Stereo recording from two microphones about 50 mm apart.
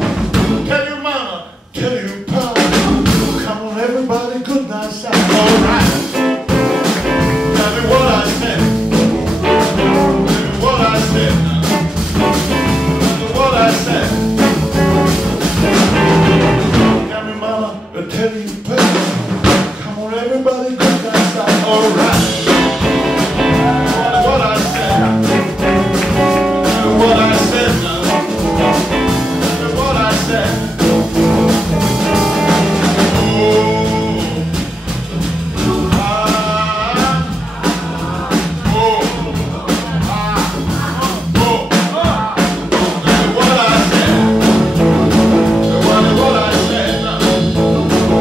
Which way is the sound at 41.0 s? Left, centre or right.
Centre.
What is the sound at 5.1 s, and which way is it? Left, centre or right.
Music, centre.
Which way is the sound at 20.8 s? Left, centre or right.
Centre.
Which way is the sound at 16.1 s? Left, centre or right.
Centre.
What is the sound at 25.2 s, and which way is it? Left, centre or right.
Music, centre.